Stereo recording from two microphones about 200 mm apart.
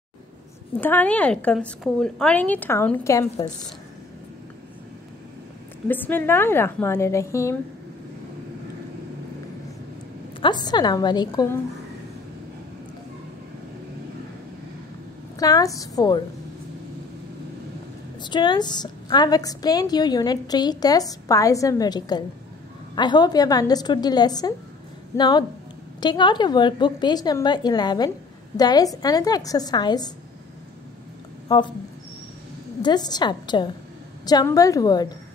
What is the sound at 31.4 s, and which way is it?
Speech, 25° left (ahead or behind).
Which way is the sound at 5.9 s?
10° left (ahead or behind).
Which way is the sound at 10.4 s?
20° left (ahead or behind).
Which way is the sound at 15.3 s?
15° left (ahead or behind).